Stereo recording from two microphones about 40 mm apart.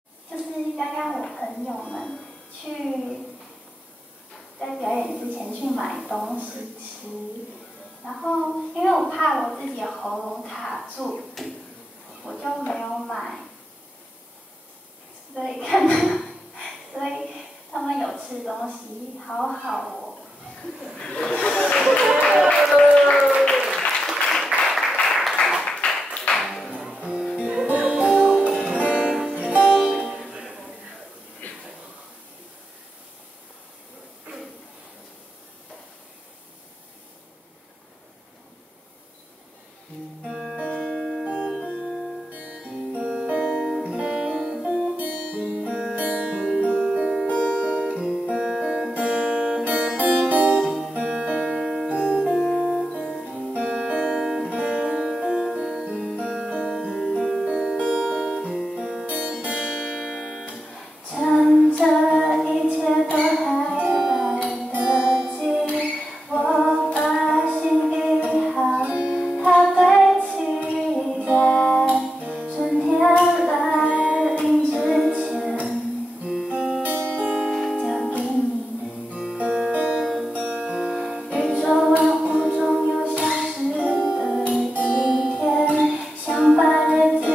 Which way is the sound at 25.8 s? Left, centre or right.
Left.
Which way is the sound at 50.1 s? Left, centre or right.
Right.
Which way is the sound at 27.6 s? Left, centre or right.
Right.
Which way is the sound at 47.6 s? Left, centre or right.
Right.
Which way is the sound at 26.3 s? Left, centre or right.
Left.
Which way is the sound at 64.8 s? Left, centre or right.
Right.